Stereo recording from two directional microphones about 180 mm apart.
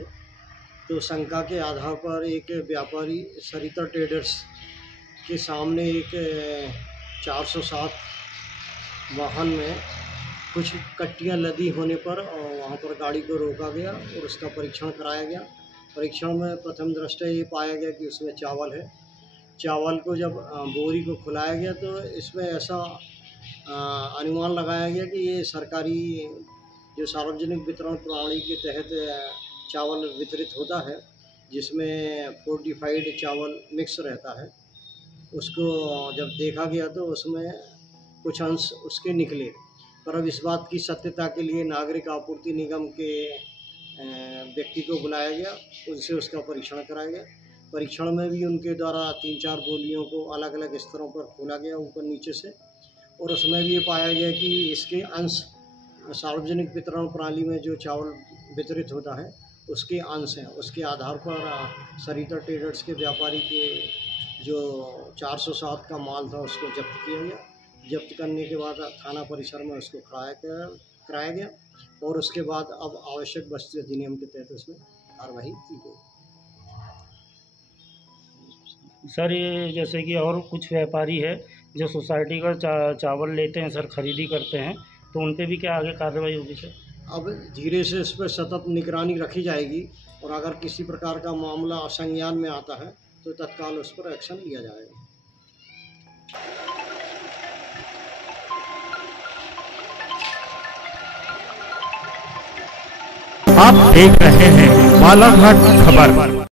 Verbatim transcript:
तो शंका के आधार पर एक व्यापारी सरिता ट्रेडर्स के सामने एक चार सौ सात वाहन में कुछ कट्टियां लदी होने पर वहां पर गाड़ी को रोका गया और उसका परीक्षण कराया गया। परीक्षण में प्रथम दृष्टया ये पाया गया कि उसमें चावल है। चावल को जब बोरी को खुलाया गया तो इसमें ऐसा अनुमान लगाया गया कि ये सरकारी जो सार्वजनिक वितरण प्रणाली के तहत चावल वितरित होता है, जिसमें फोर्टिफाइड चावल मिक्स रहता है, उसको जब देखा गया तो उसमें कुछ अंश उसके निकले। पर अब इस बात की सत्यता के लिए नागरिक आपूर्ति निगम के व्यक्ति को बुलाया गया, उनसे उसका परीक्षण कराया गया। परीक्षण में भी उनके द्वारा तीन चार बोलियों को अलग अलग स्तरों पर खोला गया ऊपर नीचे से, और उसमें भी ये पाया गया कि इसके अंश सार्वजनिक वितरण प्रणाली में जो चावल वितरित होता है उसके अंश हैं। उसके आधार पर सरिता ट्रेडर्स के व्यापारी के जो चार सौ सात का माल था उसको जब्त किया गया। जब्त करने के बाद थाना परिसर में उसको कराया कराया गया और उसके बाद अब आवश्यक वस्तु अधिनियम के तहत उसमें कार्रवाई की गई। सर ये जैसे कि और कुछ व्यापारी है जो सोसाइटी का चा, चावल लेते हैं सर, खरीदी करते हैं, तो उन पे भी क्या आगे कार्रवाई होगी सर? अब धीरे से इस पर सतत निगरानी रखी जाएगी और अगर किसी प्रकार का मामला संज्ञान में आता है तो तत्काल उस पर एक्शन लिया जाएगा। आप देख रहे हैं बालाघाट खबर।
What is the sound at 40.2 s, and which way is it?
A man's voice, 30° right (ahead or behind).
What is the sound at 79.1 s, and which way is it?
Speech, 5° right (ahead or behind).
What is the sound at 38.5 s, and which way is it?
A man's voice, 30° right (ahead or behind).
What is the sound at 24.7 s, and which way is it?
A man's voice, 30° right (ahead or behind).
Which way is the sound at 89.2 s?
35° right (ahead or behind).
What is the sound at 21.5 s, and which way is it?
A man's voice, centre (ahead or behind).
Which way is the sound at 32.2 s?
5° left (ahead or behind).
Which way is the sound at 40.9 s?
10° right (ahead or behind).